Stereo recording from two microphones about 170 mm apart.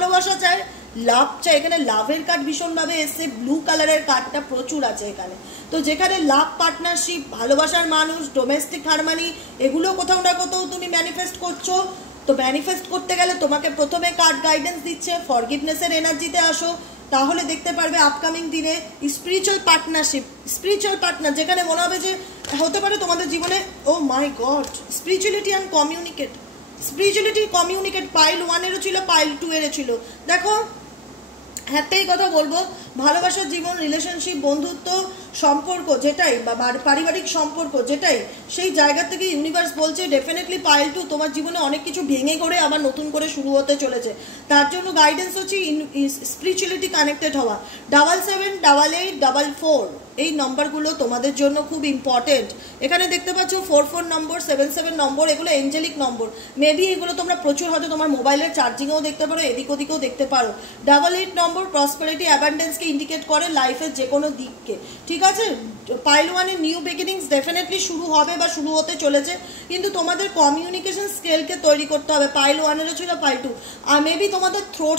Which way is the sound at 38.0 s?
45° left (ahead or behind).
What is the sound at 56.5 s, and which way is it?
A woman's voice, 50° left (ahead or behind).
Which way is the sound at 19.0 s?
50° left (ahead or behind).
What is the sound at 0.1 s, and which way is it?
A woman's voice, 45° left (ahead or behind).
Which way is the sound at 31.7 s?
50° left (ahead or behind).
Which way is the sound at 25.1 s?
50° left (ahead or behind).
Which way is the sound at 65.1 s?
40° left (ahead or behind).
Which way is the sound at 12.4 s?
45° left (ahead or behind).